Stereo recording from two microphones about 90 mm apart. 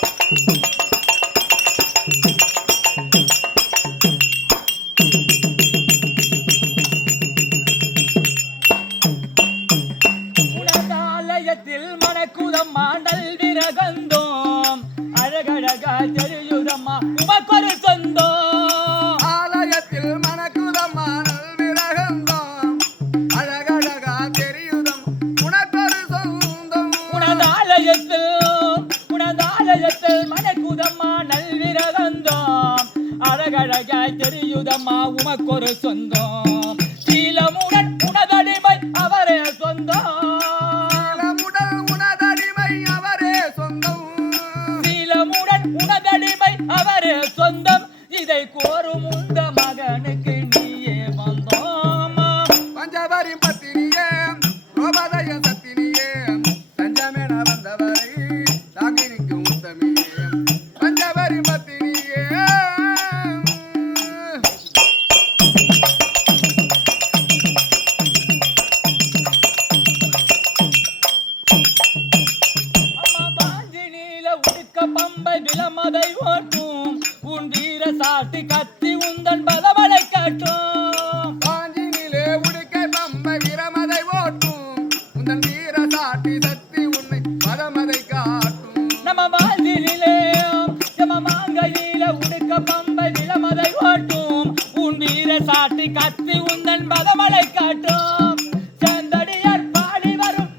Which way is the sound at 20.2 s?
Centre (ahead or behind).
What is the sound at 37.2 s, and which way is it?
Music, 75° right (ahead or behind).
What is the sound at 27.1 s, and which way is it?
Music, 65° right (ahead or behind).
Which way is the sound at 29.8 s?
60° right (ahead or behind).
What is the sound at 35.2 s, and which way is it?
Music, 60° right (ahead or behind).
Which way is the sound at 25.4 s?
10° right (ahead or behind).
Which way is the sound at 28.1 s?
90° right.